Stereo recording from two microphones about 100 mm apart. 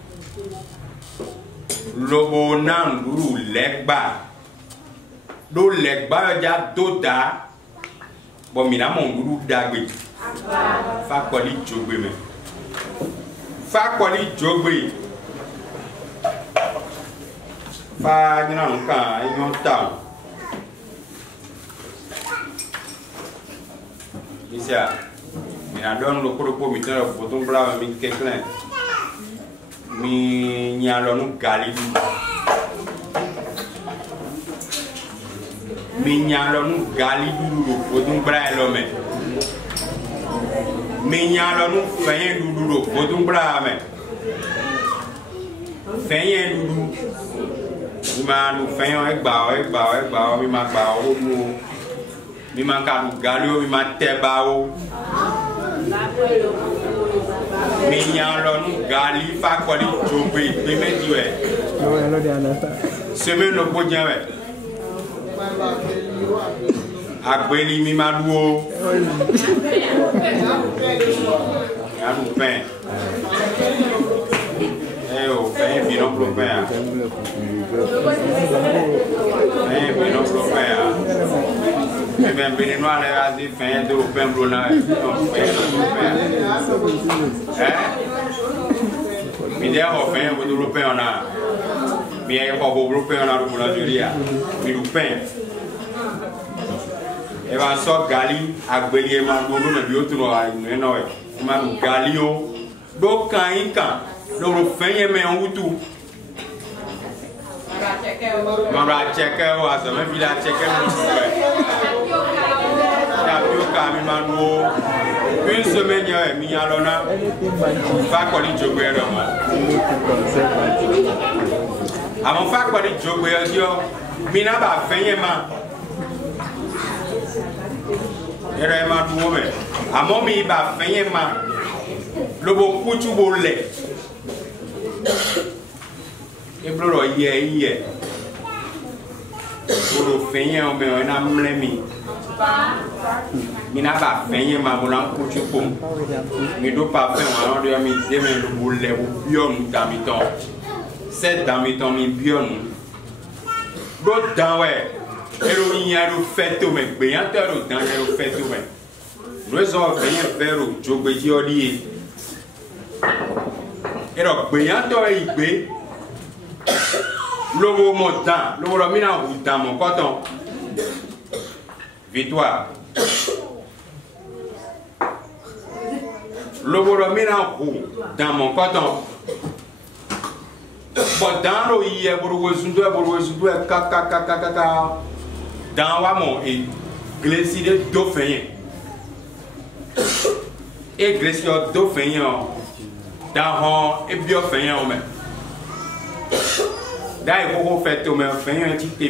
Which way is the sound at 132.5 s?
5° left (ahead or behind).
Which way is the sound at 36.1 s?
Centre (ahead or behind).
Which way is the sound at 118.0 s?
5° left (ahead or behind).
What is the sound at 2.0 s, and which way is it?
Speech, 5° left (ahead or behind).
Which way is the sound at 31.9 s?
15° right (ahead or behind).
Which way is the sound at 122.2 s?
Centre (ahead or behind).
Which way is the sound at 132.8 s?
5° left (ahead or behind).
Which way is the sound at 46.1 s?
5° left (ahead or behind).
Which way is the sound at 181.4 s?
Centre (ahead or behind).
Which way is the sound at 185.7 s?
Centre (ahead or behind).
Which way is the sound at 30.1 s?
Centre (ahead or behind).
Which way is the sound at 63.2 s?
Centre (ahead or behind).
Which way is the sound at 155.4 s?
Centre (ahead or behind).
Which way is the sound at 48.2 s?
Centre (ahead or behind).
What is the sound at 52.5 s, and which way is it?
Speech, centre (ahead or behind).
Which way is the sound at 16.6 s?
15° right (ahead or behind).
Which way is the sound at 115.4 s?
Centre (ahead or behind).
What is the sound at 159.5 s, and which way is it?
A man's voice, centre (ahead or behind).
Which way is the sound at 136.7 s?
Centre (ahead or behind).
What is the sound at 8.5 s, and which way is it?
Speech, 5° left (ahead or behind).